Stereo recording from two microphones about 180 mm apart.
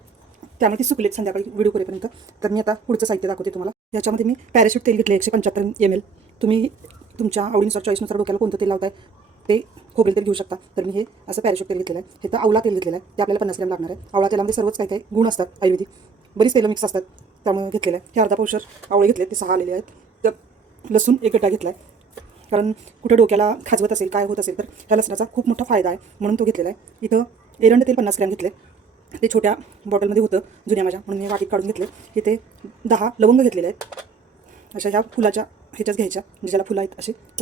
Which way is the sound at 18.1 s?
45° right (ahead or behind).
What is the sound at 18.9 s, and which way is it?
Speech, 50° right (ahead or behind).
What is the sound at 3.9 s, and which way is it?
Speech, 40° right (ahead or behind).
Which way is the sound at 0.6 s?
40° right (ahead or behind).